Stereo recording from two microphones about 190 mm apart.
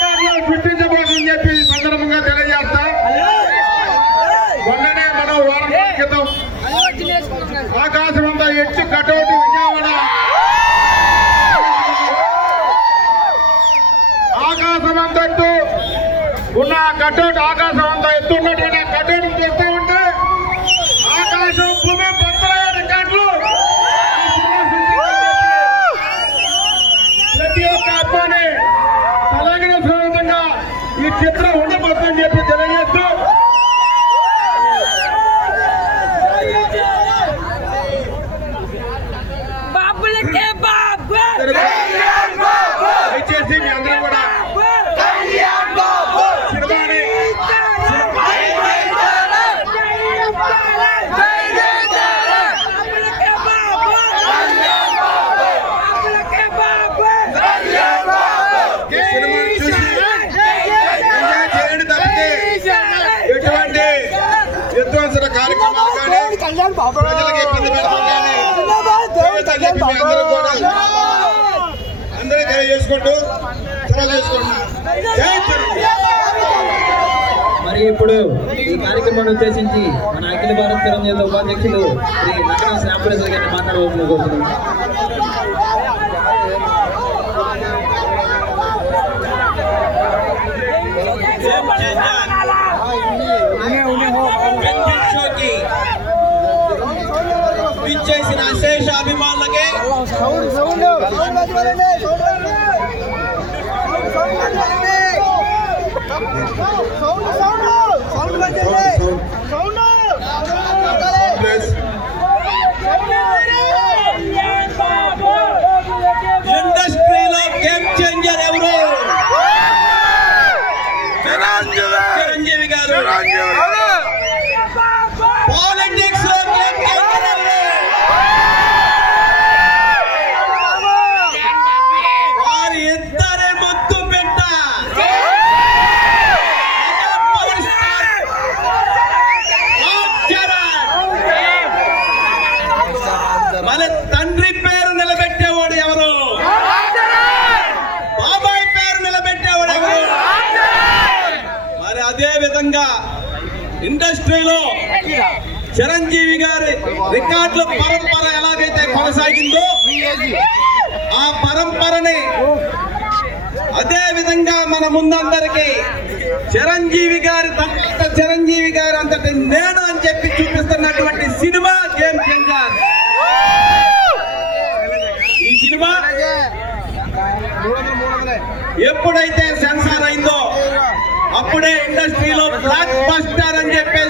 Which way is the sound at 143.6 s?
85° right.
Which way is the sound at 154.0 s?
70° right (ahead or behind).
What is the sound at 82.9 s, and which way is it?
Speech, 65° right (ahead or behind).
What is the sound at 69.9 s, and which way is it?
A man's voice, 65° right (ahead or behind).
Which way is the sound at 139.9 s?
75° right (ahead or behind).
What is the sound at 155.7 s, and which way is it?
A man's voice, 75° right (ahead or behind).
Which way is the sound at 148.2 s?
85° right.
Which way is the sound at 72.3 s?
70° right (ahead or behind).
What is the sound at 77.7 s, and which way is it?
A man's voice, 70° right (ahead or behind).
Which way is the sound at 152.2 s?
80° right.